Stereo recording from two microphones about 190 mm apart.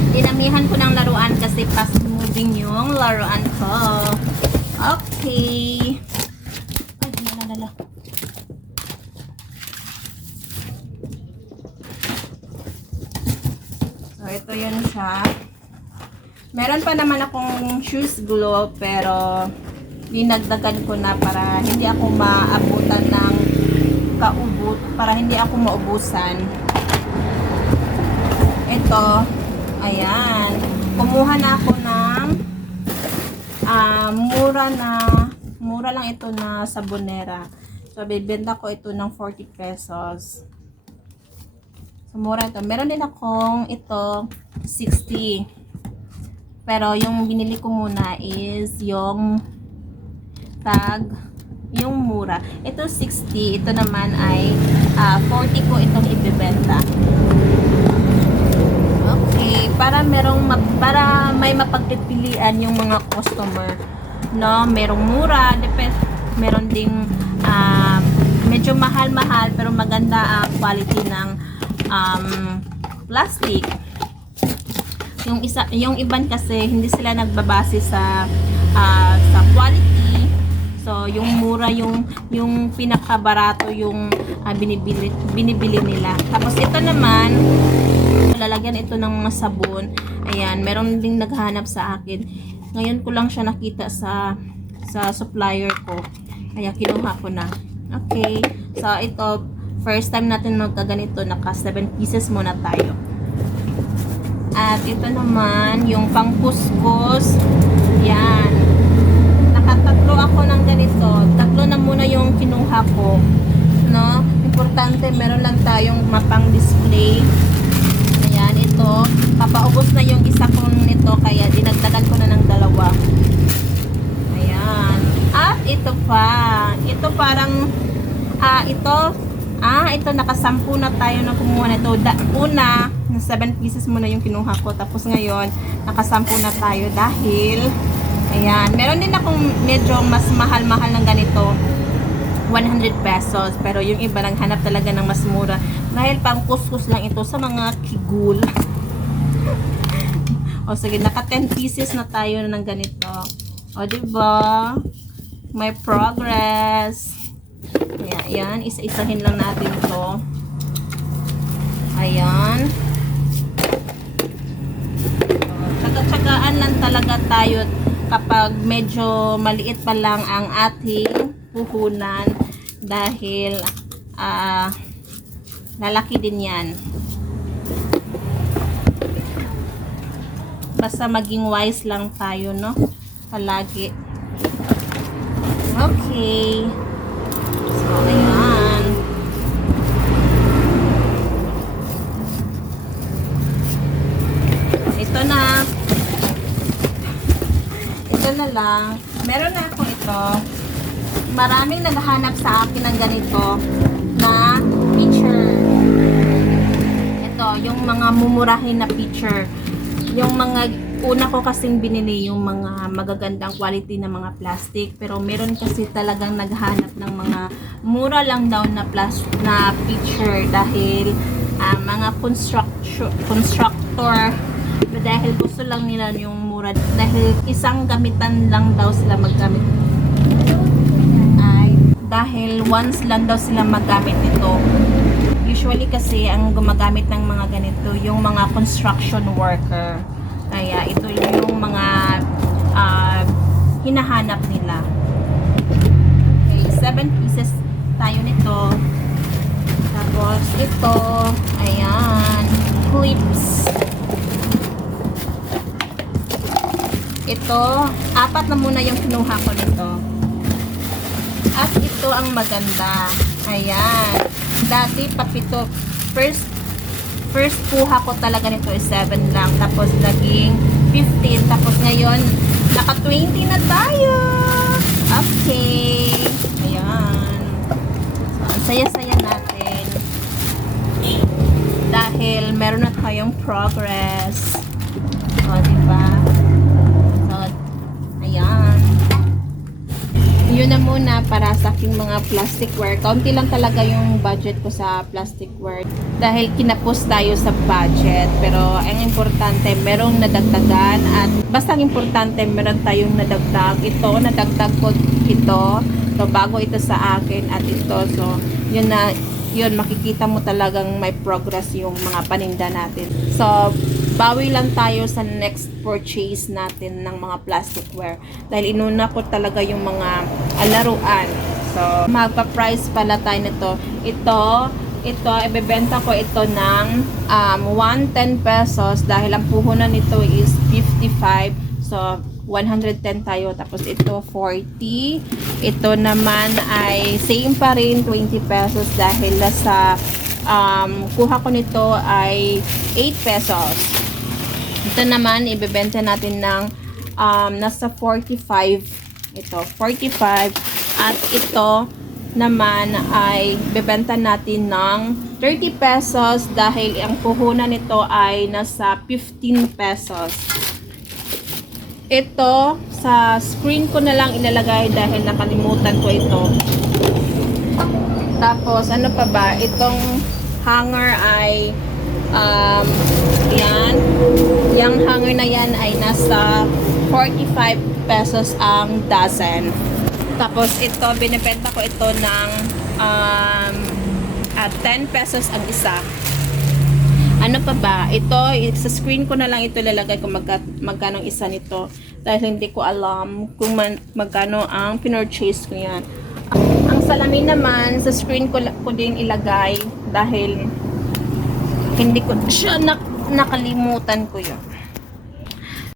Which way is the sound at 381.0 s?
25° right (ahead or behind).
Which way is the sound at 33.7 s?
15° left (ahead or behind).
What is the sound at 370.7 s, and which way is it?
Child singing, 10° left (ahead or behind).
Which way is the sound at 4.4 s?
25° left (ahead or behind).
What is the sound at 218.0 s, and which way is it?
A woman's voice, 5° left (ahead or behind).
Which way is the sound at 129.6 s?
10° left (ahead or behind).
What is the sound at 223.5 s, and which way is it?
Speech, 10° left (ahead or behind).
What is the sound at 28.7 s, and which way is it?
Speech, 20° left (ahead or behind).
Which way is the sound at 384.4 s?
15° right (ahead or behind).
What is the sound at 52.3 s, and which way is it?
Speech, 10° left (ahead or behind).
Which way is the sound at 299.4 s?
5° right (ahead or behind).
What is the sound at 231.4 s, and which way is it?
Vehicle, 20° left (ahead or behind).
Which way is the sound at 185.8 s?
5° left (ahead or behind).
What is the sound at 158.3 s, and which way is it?
Speech, 5° left (ahead or behind).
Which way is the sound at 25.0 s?
15° left (ahead or behind).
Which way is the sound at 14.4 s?
10° left (ahead or behind).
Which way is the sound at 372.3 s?
20° left (ahead or behind).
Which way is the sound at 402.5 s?
25° right (ahead or behind).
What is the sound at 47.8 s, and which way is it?
Speech, 10° left (ahead or behind).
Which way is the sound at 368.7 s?
10° right (ahead or behind).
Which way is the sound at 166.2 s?
5° left (ahead or behind).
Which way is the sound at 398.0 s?
Centre (ahead or behind).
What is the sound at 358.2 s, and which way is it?
A woman's voice, centre (ahead or behind).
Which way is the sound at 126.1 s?
10° left (ahead or behind).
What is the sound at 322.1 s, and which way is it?
A woman's voice, centre (ahead or behind).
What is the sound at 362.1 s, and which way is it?
A woman's voice, centre (ahead or behind).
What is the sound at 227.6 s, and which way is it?
A woman's voice, 10° left (ahead or behind).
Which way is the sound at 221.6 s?
10° left (ahead or behind).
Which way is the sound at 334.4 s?
5° left (ahead or behind).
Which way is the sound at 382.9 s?
20° right (ahead or behind).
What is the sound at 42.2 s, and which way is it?
Speech, 15° left (ahead or behind).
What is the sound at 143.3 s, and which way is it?
A woman's voice, 5° left (ahead or behind).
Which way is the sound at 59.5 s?
15° left (ahead or behind).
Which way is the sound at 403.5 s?
Centre (ahead or behind).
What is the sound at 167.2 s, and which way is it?
A woman's voice, 5° left (ahead or behind).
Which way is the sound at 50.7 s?
5° left (ahead or behind).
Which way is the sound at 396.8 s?
15° left (ahead or behind).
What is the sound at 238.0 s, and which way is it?
A woman's voice, 10° left (ahead or behind).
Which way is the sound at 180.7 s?
Centre (ahead or behind).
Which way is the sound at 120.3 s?
10° left (ahead or behind).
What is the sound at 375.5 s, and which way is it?
Child singing, 15° left (ahead or behind).